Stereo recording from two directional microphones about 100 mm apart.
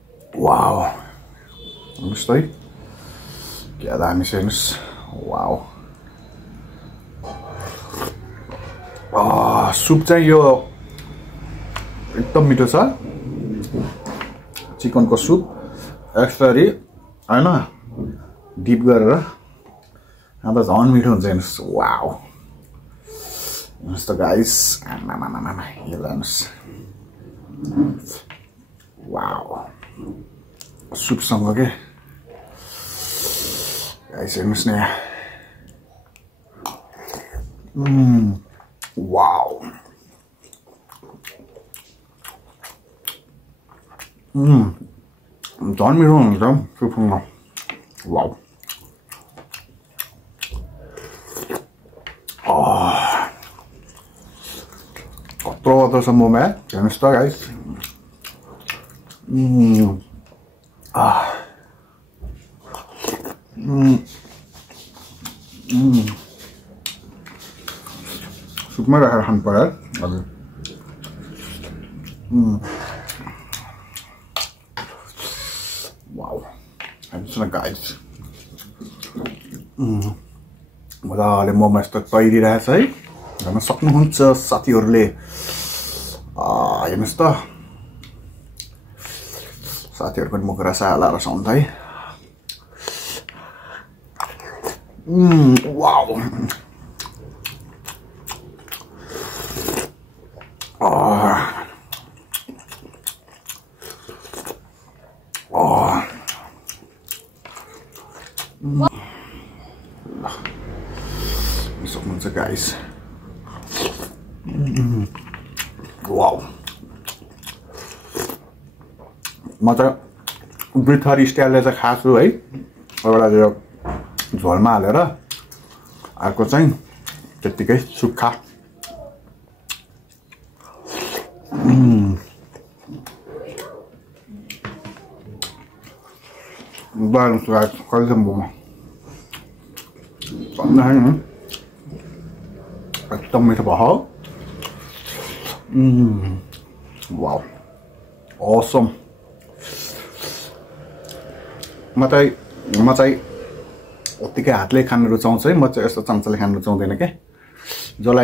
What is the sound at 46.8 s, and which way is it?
Drip, 20° left (ahead or behind).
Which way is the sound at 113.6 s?
15° left (ahead or behind).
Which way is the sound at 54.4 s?
20° left (ahead or behind).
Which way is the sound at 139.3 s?
20° left (ahead or behind).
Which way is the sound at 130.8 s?
20° left (ahead or behind).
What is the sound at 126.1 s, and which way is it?
Speech, 25° left (ahead or behind).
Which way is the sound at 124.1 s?
20° left (ahead or behind).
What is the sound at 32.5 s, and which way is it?
Hiss, 20° left (ahead or behind).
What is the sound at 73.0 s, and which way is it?
Dog, 25° left (ahead or behind).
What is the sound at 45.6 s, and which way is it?
Speech, 15° left (ahead or behind).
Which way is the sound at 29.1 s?
20° left (ahead or behind).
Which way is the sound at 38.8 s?
20° left (ahead or behind).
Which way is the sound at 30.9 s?
20° left (ahead or behind).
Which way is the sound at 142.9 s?
15° left (ahead or behind).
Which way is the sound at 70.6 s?
25° left (ahead or behind).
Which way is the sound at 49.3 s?
20° left (ahead or behind).